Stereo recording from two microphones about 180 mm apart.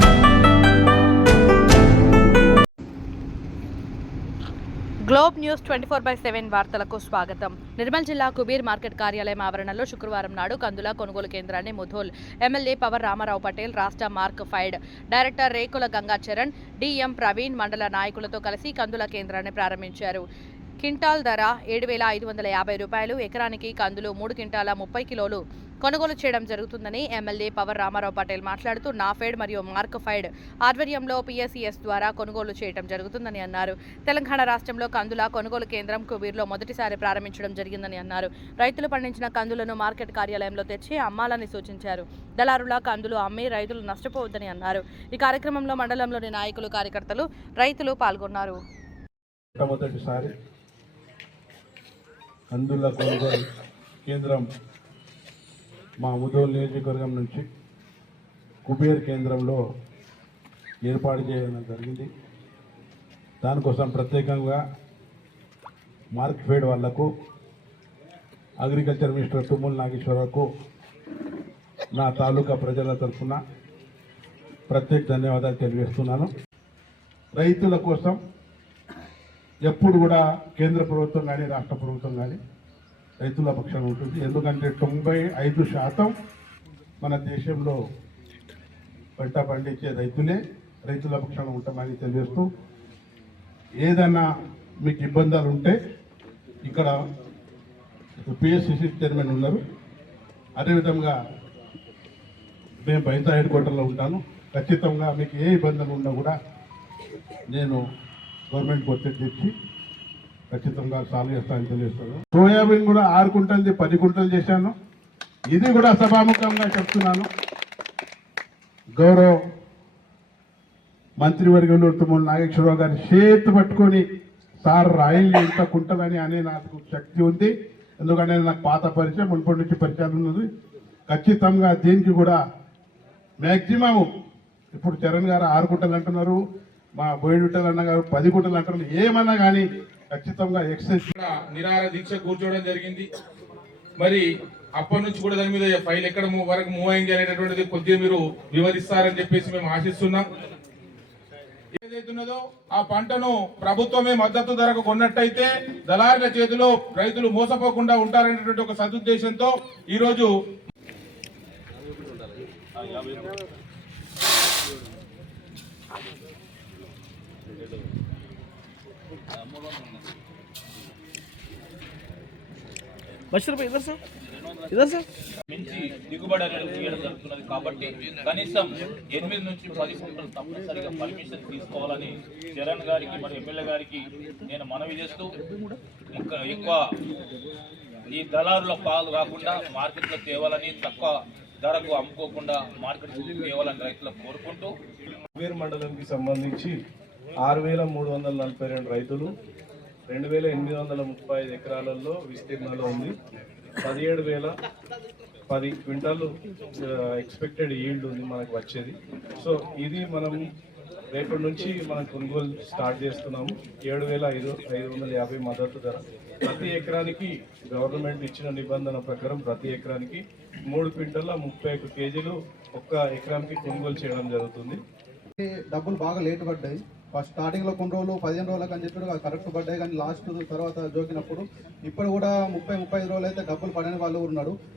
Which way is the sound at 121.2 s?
25° left (ahead or behind).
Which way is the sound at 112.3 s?
25° left (ahead or behind).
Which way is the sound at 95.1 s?
30° left (ahead or behind).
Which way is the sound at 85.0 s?
35° left (ahead or behind).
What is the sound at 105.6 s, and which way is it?
A man's voice, 35° left (ahead or behind).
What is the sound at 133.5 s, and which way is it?
A man's voice, 25° left (ahead or behind).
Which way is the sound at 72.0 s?
25° left (ahead or behind).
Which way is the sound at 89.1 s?
35° left (ahead or behind).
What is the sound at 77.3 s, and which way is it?
A man's voice, 30° left (ahead or behind).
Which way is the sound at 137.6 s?
25° left (ahead or behind).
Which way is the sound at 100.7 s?
30° left (ahead or behind).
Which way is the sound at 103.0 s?
30° left (ahead or behind).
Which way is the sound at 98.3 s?
30° left (ahead or behind).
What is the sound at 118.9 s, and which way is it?
A man's voice, 25° left (ahead or behind).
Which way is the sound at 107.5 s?
30° left (ahead or behind).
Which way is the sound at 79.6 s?
30° left (ahead or behind).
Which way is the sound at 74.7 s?
30° left (ahead or behind).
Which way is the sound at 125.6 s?
25° left (ahead or behind).